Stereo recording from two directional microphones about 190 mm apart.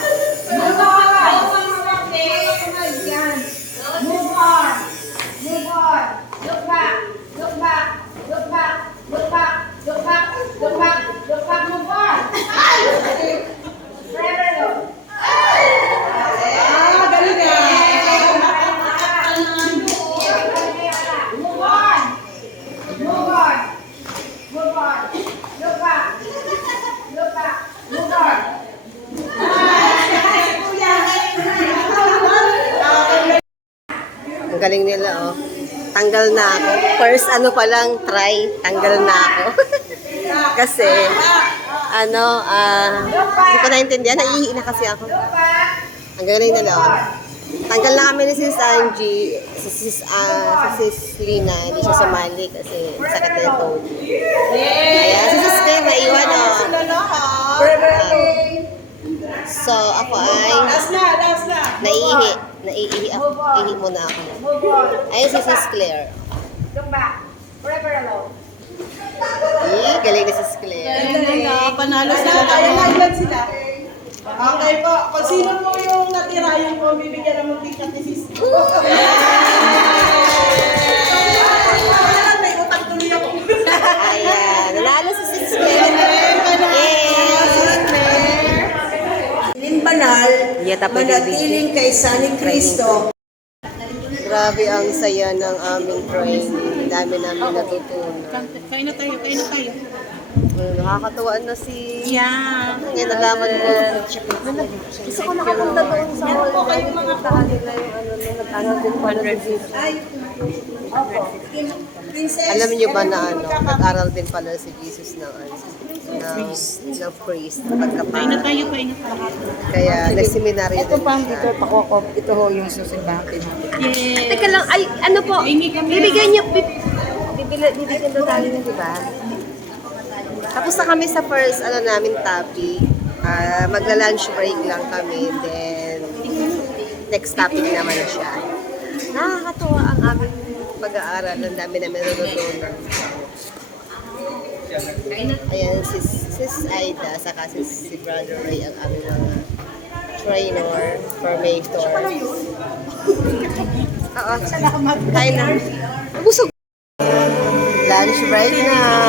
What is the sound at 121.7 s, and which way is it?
Speech, 45° right (ahead or behind).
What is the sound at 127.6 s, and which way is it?
A woman's voice, 5° right (ahead or behind).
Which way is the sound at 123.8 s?
30° right (ahead or behind).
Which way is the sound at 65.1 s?
35° left (ahead or behind).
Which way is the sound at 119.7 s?
Centre (ahead or behind).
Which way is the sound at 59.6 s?
35° left (ahead or behind).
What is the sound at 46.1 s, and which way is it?
A woman's voice, 20° left (ahead or behind).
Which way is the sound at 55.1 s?
30° left (ahead or behind).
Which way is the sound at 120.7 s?
25° right (ahead or behind).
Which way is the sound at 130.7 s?
5° left (ahead or behind).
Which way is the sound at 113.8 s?
Centre (ahead or behind).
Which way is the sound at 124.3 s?
5° right (ahead or behind).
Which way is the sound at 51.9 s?
10° left (ahead or behind).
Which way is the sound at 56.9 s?
5° left (ahead or behind).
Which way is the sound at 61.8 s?
30° left (ahead or behind).